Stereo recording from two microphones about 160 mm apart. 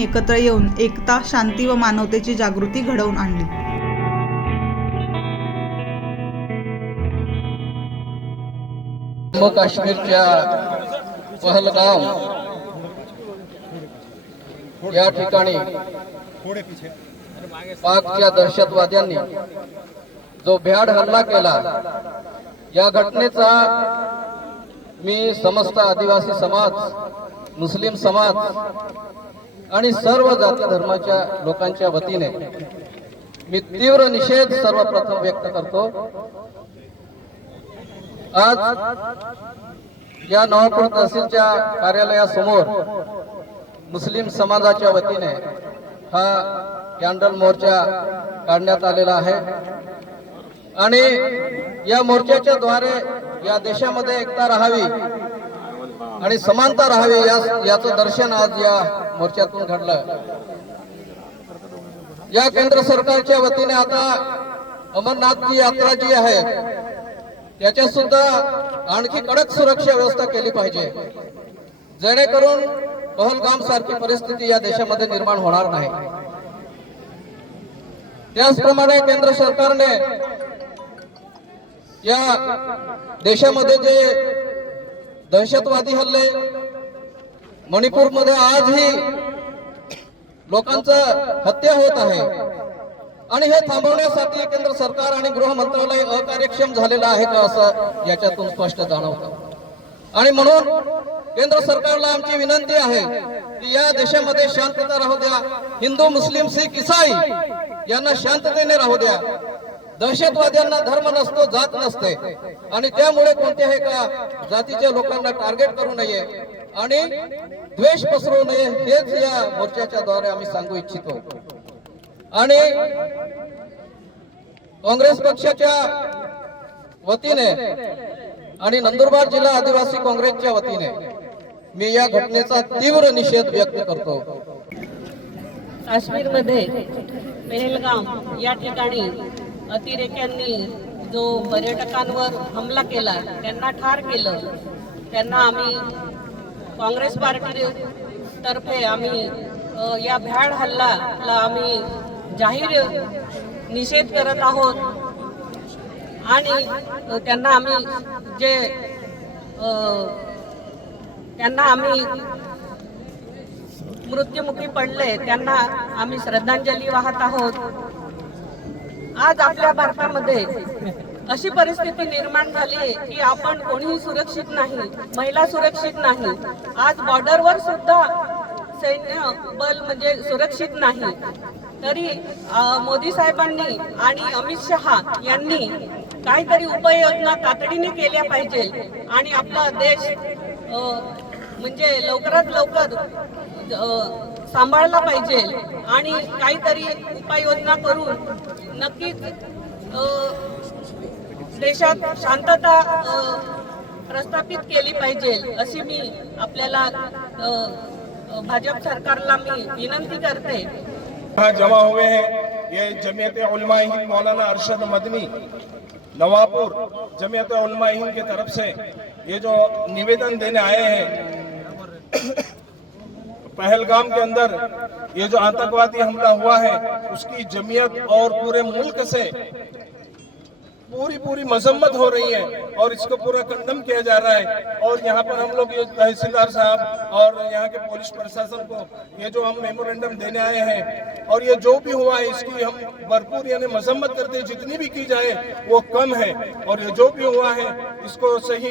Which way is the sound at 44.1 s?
15° right (ahead or behind).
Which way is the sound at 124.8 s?
35° right (ahead or behind).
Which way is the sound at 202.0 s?
35° right (ahead or behind).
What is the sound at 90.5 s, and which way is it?
A man's voice, 35° right (ahead or behind).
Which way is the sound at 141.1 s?
30° right (ahead or behind).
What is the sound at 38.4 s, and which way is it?
A man's voice, 20° right (ahead or behind).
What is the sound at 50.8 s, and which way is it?
A man's voice, 20° right (ahead or behind).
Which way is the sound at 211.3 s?
40° right (ahead or behind).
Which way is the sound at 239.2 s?
35° right (ahead or behind).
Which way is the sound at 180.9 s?
25° right (ahead or behind).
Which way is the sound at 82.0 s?
30° right (ahead or behind).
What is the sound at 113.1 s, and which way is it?
A man's voice, 30° right (ahead or behind).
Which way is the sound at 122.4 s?
35° right (ahead or behind).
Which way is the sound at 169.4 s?
25° right (ahead or behind).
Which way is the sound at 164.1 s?
20° right (ahead or behind).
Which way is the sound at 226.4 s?
35° right (ahead or behind).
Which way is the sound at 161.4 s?
30° right (ahead or behind).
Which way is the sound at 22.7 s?
25° right (ahead or behind).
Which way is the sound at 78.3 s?
30° right (ahead or behind).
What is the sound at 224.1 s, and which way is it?
A man's voice, 40° right (ahead or behind).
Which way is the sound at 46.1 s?
25° right (ahead or behind).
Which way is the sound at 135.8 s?
35° right (ahead or behind).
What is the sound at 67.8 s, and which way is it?
A man's voice, 30° right (ahead or behind).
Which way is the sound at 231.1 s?
35° right (ahead or behind).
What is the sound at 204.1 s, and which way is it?
A man's voice, 30° right (ahead or behind).